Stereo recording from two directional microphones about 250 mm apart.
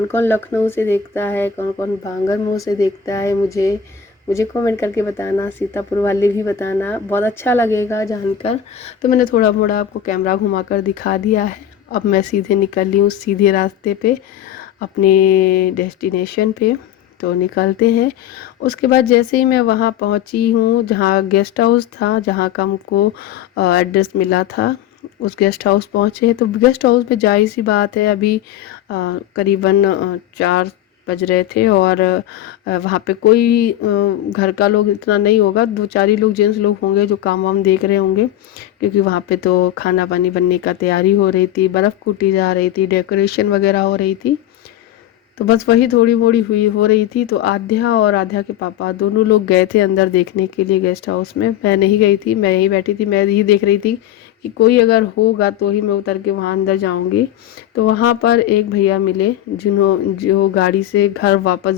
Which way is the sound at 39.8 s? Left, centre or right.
Left.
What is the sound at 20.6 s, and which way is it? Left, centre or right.
Speech, left.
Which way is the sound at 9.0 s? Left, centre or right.
Left.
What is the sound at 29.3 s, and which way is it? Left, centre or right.
Speech, left.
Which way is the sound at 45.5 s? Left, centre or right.
Left.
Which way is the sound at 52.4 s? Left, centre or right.
Left.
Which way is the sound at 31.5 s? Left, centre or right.
Left.